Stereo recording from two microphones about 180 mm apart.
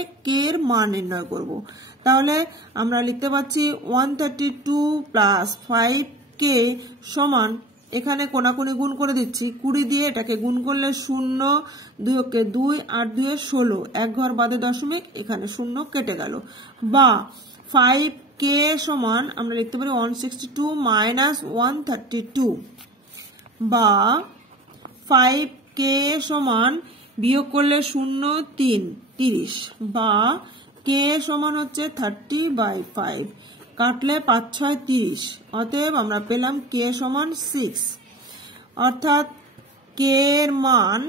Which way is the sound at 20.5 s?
25° right (ahead or behind).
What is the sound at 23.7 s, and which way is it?
A woman's voice, 25° right (ahead or behind).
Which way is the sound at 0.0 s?
25° right (ahead or behind).